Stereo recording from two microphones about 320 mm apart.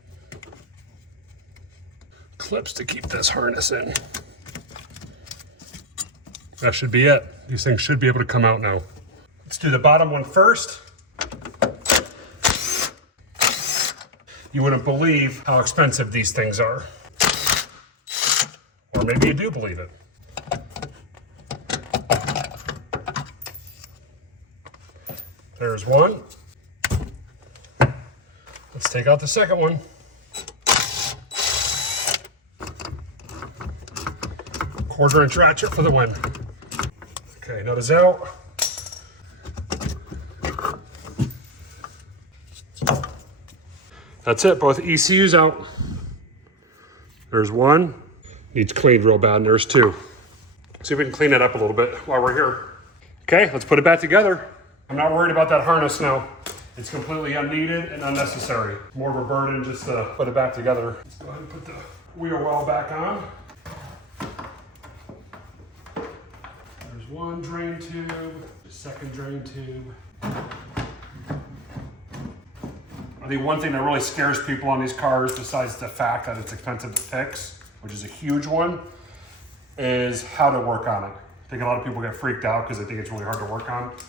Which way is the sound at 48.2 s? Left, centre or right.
Right.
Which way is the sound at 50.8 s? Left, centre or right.
Centre.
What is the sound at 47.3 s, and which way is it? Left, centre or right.
Speech, centre.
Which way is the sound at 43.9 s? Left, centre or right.
Centre.